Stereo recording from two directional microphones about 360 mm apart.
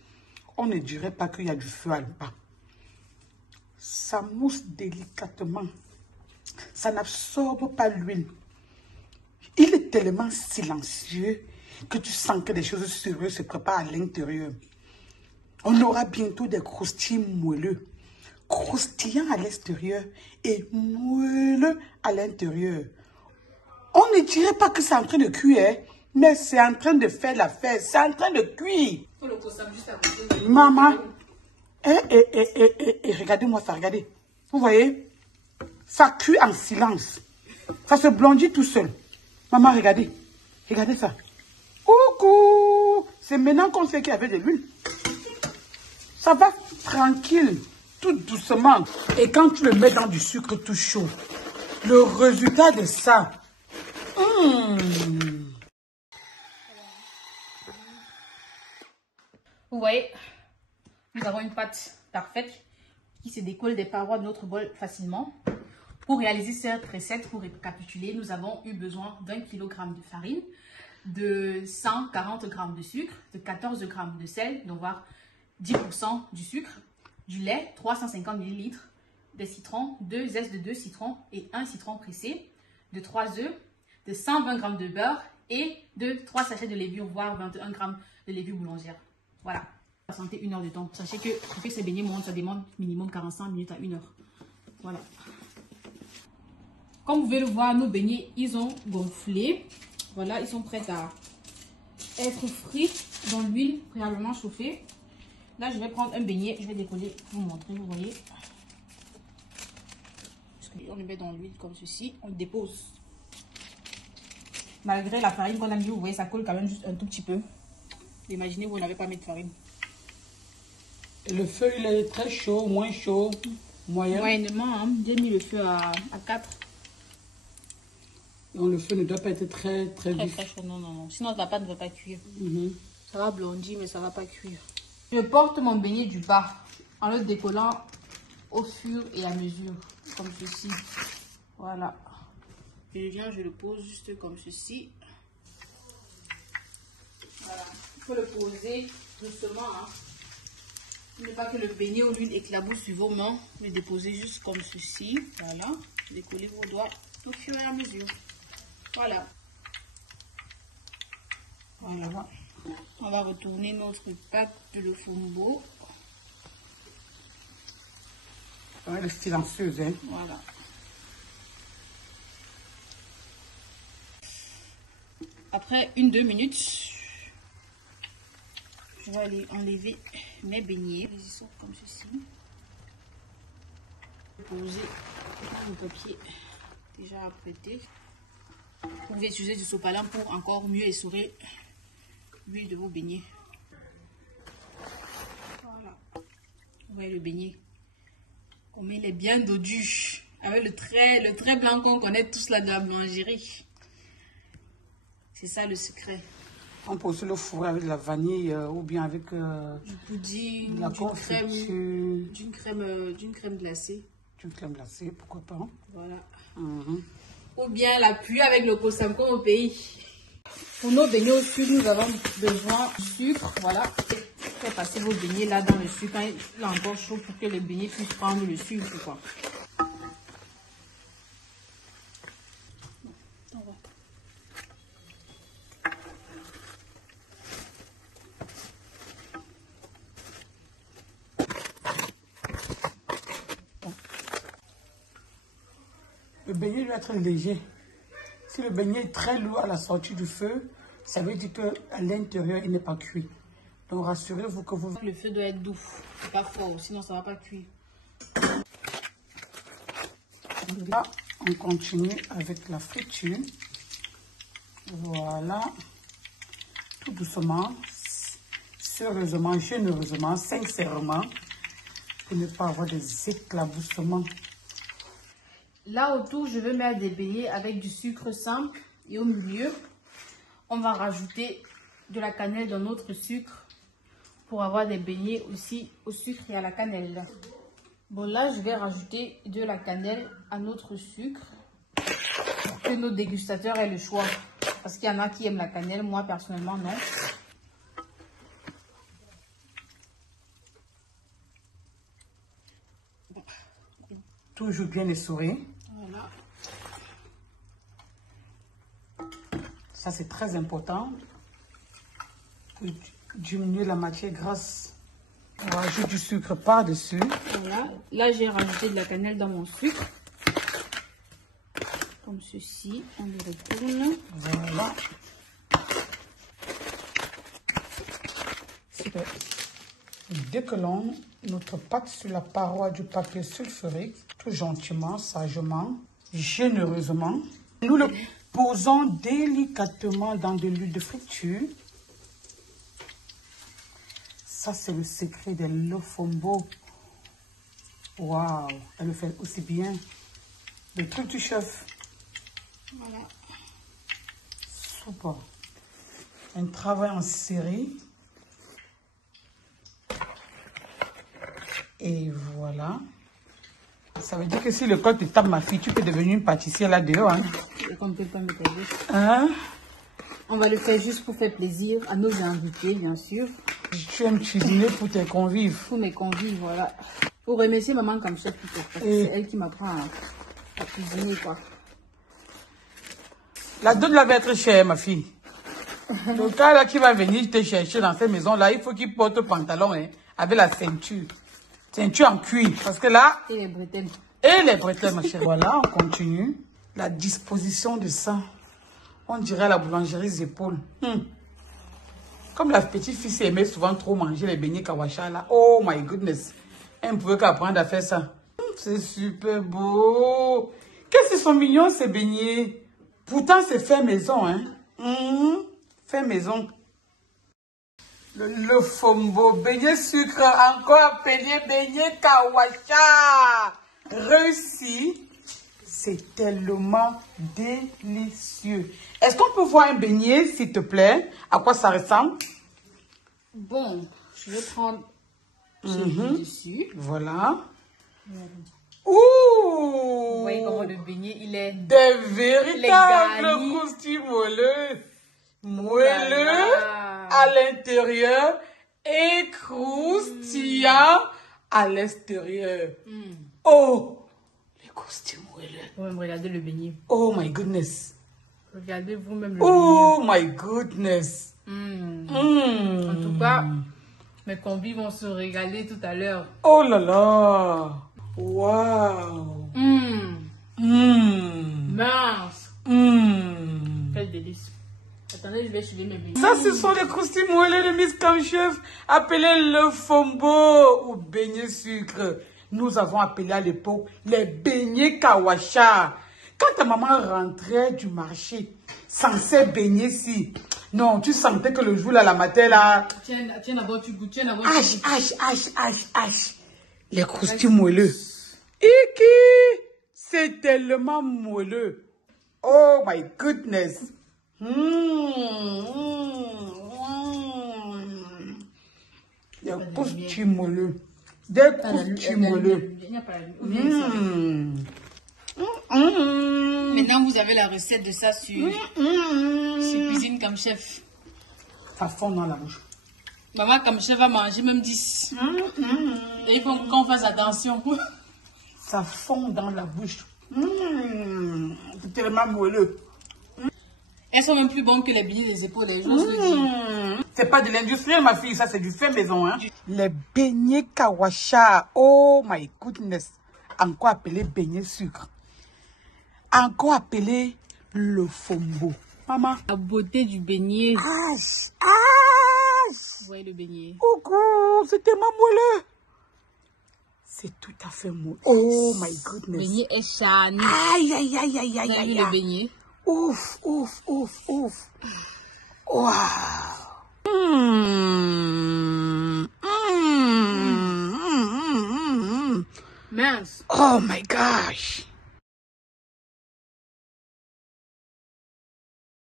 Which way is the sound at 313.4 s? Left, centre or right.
Centre.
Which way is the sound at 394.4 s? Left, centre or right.
Centre.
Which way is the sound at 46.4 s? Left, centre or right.
Centre.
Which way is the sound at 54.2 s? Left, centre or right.
Centre.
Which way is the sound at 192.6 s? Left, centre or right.
Right.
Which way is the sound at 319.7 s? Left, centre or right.
Centre.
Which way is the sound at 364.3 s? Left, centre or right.
Centre.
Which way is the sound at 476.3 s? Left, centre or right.
Centre.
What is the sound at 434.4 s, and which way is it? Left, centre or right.
A woman's voice, centre.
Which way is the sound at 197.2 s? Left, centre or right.
Right.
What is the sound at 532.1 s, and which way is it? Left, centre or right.
Speech, centre.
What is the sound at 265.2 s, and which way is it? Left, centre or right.
Speech, centre.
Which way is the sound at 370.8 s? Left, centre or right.
Centre.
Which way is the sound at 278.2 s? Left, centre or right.
Centre.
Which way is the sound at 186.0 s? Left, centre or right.
Centre.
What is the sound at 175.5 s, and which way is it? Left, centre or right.
Speech, centre.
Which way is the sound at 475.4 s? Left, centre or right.
Centre.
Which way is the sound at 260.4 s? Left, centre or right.
Centre.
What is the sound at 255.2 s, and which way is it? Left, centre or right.
Speech, centre.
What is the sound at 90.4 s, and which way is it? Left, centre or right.
Speech, centre.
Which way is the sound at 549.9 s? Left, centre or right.
Centre.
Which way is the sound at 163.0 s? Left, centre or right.
Right.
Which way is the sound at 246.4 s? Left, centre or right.
Centre.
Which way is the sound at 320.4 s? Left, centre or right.
Centre.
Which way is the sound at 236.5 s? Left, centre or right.
Centre.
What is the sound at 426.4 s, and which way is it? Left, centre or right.
A woman's voice, centre.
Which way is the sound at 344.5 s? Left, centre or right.
Centre.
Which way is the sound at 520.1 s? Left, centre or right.
Centre.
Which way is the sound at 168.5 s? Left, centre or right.
Centre.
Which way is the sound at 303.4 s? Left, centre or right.
Right.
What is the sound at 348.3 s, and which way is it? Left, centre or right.
Speech, centre.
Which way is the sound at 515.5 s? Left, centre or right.
Right.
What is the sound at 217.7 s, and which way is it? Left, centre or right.
Speech, right.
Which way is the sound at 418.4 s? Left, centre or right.
Centre.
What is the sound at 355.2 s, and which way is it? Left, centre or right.
Speech, centre.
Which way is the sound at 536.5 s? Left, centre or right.
Centre.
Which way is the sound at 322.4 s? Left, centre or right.
Centre.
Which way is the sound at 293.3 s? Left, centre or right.
Centre.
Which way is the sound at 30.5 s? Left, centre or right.
Centre.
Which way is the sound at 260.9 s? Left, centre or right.
Centre.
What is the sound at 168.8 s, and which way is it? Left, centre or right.
Speech, centre.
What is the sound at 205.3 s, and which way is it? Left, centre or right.
Speech, right.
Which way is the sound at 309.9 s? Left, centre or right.
Centre.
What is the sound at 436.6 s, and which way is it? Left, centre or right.
Speech, centre.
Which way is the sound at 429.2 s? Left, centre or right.
Centre.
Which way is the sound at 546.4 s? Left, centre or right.
Centre.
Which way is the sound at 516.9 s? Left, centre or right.
Centre.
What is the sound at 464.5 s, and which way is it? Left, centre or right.
Speech, centre.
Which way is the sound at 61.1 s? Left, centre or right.
Centre.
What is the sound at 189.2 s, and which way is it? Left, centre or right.
Speech, right.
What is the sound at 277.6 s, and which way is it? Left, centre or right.
Speech, centre.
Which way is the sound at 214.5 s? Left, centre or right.
Centre.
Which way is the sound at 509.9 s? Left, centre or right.
Centre.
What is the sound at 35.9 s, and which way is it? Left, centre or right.
A man's voice, centre.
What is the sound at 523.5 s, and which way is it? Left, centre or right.
A woman's voice, centre.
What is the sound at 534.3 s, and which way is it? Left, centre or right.
A woman's voice, right.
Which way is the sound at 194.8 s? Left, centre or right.
Centre.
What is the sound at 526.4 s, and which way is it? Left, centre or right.
A woman's voice, centre.